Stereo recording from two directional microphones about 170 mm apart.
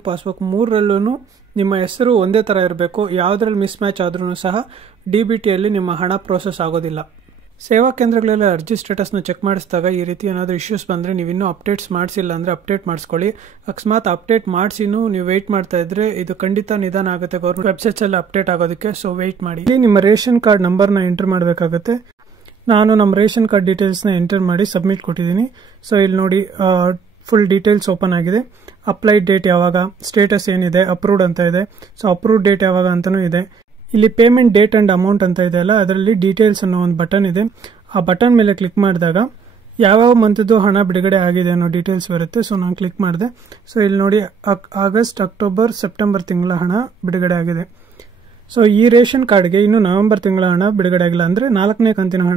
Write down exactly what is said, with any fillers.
Passbook ಮೂರರಲ್ಲೂ ನಿಮ್ಮ ಹೆಸರು ಒಂದೇ ಥರ ಇರಬೇಕು. ಯಾವುದರಲ್ಲಿ ಮಿಸ್ ಮ್ಯಾಚ್ ಆದ್ರೂ ಸಹ ಡಿ ಬಿ ಟಿಯಲ್ಲಿ ನಿಮ್ಮ ಹಣ ಪ್ರೋಸೆಸ್ ಆಗೋದಿಲ್ಲ. ಸೇವಾ ಕೇಂದ್ರಗಳೆಲ್ಲ ಅರ್ಜಿ ಸ್ಟೇಟಸ್ನ ಚೆಕ್ ಮಾಡಿಸಿದಾಗ ಈ ರೀತಿ ಏನಾದರೂ ಇಶ್ಯೂಸ್ ಬಂದರೆ ನೀವು ಇನ್ನೂ ಅಪ್ಡೇಟ್ಸ್ ಮಾಡಿಸಿಲ್ಲ ಅಂದರೆ ಅಪ್ಡೇಟ್ ಮಾಡಿಸ್ಕೊಳ್ಳಿ. ಅಕಸ್ಮಾತ್ ಅಪ್ಡೇಟ್ ಮಾಡಿಸಿನೂ ನೀವು ವೆಯ್ಟ್ ಮಾಡ್ತಾ ಇದ್ರೆ ಇದು ಖಂಡಿತ ನಿಧಾನ ಆಗುತ್ತೆ ಗೌರ್ಮೆಂಟ್ ವೆಬ್ಸೈಟ್ಸಲ್ಲಿ ಅಪ್ಡೇಟ್ ಆಗೋದಕ್ಕೆ. ಸೊ ವೆಯ್ಟ್ ಮಾಡಿ. ಇಲ್ಲಿ ನಿಮ್ಮ ರೇಷನ್ ಕಾರ್ಡ್ ನಂಬರ್ನ ಎಂಟರ್ ಮಾಡಬೇಕಾಗುತ್ತೆ. ನಾನು ನಮ್ಮ ರೇಷನ್ ಕಾರ್ಡ್ ಡೀಟೇಲ್ಸ್ನ ಎಂಟರ್ ಮಾಡಿ ಸಬ್ಮಿಟ್ ಕೊಟ್ಟಿದ್ದೀನಿ. ಸೊ ಇಲ್ಲಿ ನೋಡಿ ಫುಲ್ ಡೀಟೇಲ್ಸ್ ಓಪನ್ ಆಗಿದೆ. ಅಪ್ಲೈಡ್ ಡೇಟ್ ಯಾವಾಗ, ಸ್ಟೇಟಸ್ ಏನಿದೆ, ಅಪ್ರೂವ್ಡ್ ಅಂತ ಇದೆ. ಸೊ ಅಪ್ರೂವ್ಡ್ ಡೇಟ್ ಯಾವಾಗ ಅಂತಲೂ ಇದೆ. ಇಲ್ಲಿ ಪೇಮೆಂಟ್ ಡೇಟ್ ಅಂಡ್ ಅಮೌಂಟ್ ಅಂತ ಇದೆ ಅಲ್ಲ, ಅದರಲ್ಲಿ ಡೀಟೇಲ್ಸ್ ಅನ್ನೋ ಒಂದು ಬಟನ್ ಇದೆ. ಆ ಬಟನ್ ಮೇಲೆ ಕ್ಲಿಕ್ ಮಾಡಿದಾಗ ಯಾವ ಮಂತ್ದು ಹಣ ಬಿಡುಗಡೆ ಆಗಿದೆ ಅನ್ನೋ ಡೀಟೇಲ್ಸ್ ಬರುತ್ತೆ. ಸೊ ನಾನು ಕ್ಲಿಕ್ ಮಾಡಿದೆ. ಸೊ ಇಲ್ಲಿ ನೋಡಿ ಆಗಸ್ಟ್, ಅಕ್ಟೋಬರ್, ಸೆಪ್ಟೆಂಬರ್ ತಿಂಗಳ ಹಣ ಬಿಡುಗಡೆ ಆಗಿದೆ. ಸೊ ಈ ರೇಷನ್ ಕಾರ್ಡ್ಗೆ ಇನ್ನು ನವೆಂಬರ್ ತಿಂಗಳ ಹಣ ಬಿಡುಗಡೆ ಆಗಿಲ್ಲ, ಅಂದರೆ ನಾಲ್ಕನೇ ಕಂತಿನ ಹಣ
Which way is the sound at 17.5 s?
40° right (ahead or behind).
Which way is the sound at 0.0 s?
30° right (ahead or behind).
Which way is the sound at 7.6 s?
45° right (ahead or behind).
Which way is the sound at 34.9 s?
25° right (ahead or behind).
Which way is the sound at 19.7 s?
25° right (ahead or behind).